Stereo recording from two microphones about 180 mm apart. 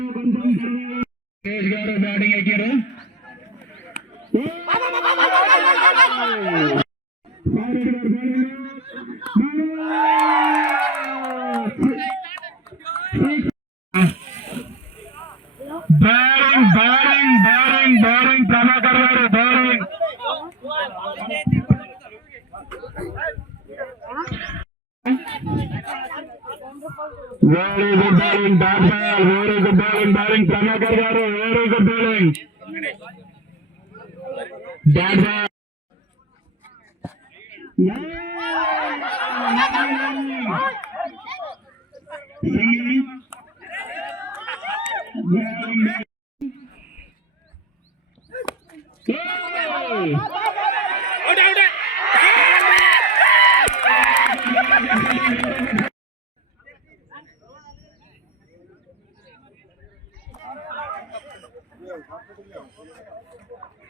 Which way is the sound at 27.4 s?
50° right (ahead or behind).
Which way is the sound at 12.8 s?
50° left (ahead or behind).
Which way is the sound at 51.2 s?
60° left (ahead or behind).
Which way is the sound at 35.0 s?
30° right (ahead or behind).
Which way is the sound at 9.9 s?
35° right (ahead or behind).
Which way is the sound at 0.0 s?
40° right (ahead or behind).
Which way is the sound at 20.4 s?
25° right (ahead or behind).